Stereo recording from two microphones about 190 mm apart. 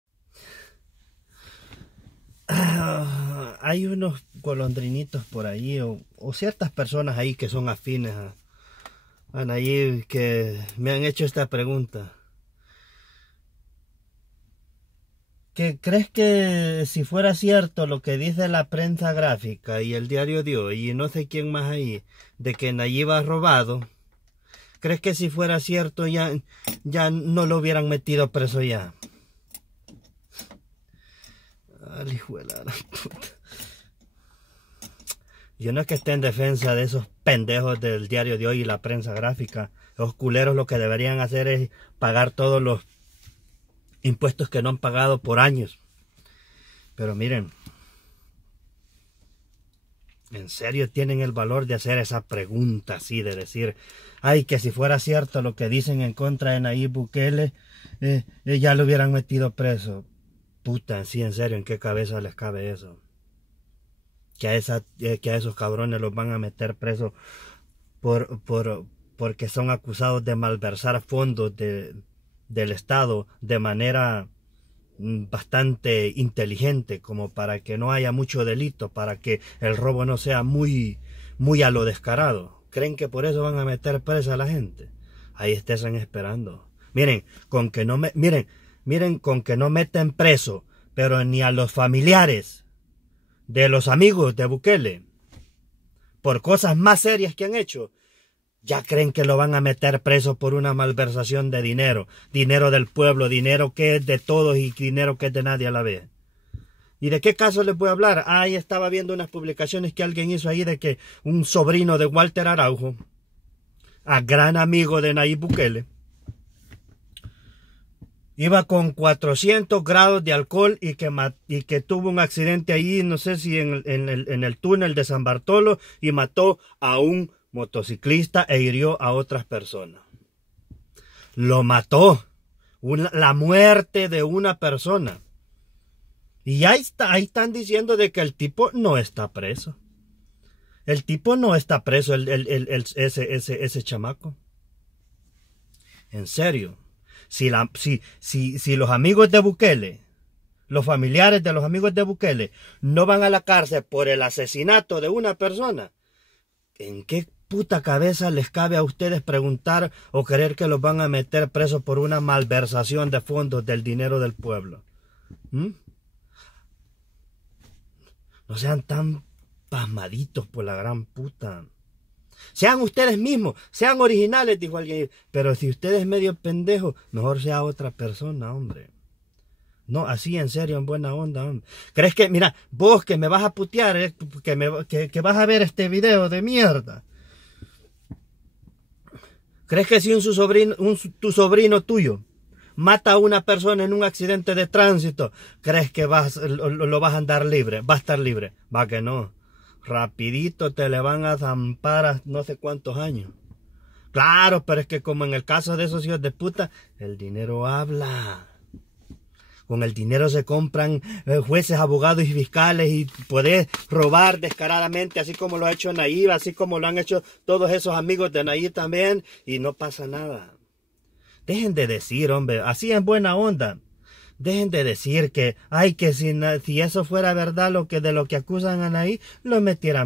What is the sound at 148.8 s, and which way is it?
A man's voice, 35° right (ahead or behind).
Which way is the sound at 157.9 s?
35° right (ahead or behind).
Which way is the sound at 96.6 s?
30° right (ahead or behind).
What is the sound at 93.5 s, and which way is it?
A man's voice, 35° right (ahead or behind).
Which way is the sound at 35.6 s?
35° right (ahead or behind).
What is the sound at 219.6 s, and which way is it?
Speech, 35° right (ahead or behind).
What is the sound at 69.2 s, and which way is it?
A man's voice, 35° right (ahead or behind).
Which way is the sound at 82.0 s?
35° right (ahead or behind).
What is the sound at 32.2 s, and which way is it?
Speech, 40° right (ahead or behind).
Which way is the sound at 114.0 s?
30° right (ahead or behind).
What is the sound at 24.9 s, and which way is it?
Speech, 35° right (ahead or behind).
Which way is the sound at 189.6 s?
35° right (ahead or behind).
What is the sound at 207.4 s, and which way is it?
Speech, 30° right (ahead or behind).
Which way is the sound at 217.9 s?
35° right (ahead or behind).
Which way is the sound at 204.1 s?
35° right (ahead or behind).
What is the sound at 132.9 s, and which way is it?
Speech, 35° right (ahead or behind).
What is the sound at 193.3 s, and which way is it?
Speech, 35° right (ahead or behind).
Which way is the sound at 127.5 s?
30° right (ahead or behind).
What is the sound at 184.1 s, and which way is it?
Speech, 30° right (ahead or behind).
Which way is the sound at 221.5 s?
35° right (ahead or behind).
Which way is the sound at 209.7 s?
35° right (ahead or behind).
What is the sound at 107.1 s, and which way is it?
A man's voice, 35° right (ahead or behind).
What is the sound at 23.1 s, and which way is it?
Speech, 40° right (ahead or behind).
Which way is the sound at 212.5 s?
35° right (ahead or behind).